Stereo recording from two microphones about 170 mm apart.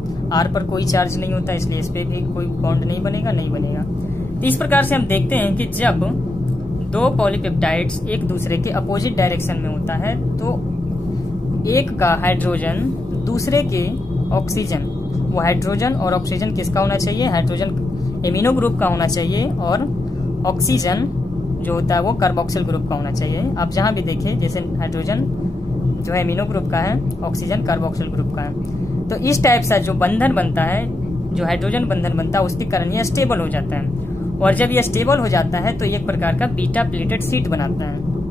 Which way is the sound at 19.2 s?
25° left (ahead or behind).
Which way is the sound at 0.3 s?
20° left (ahead or behind).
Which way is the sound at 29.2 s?
15° left (ahead or behind).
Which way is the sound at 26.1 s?
15° left (ahead or behind).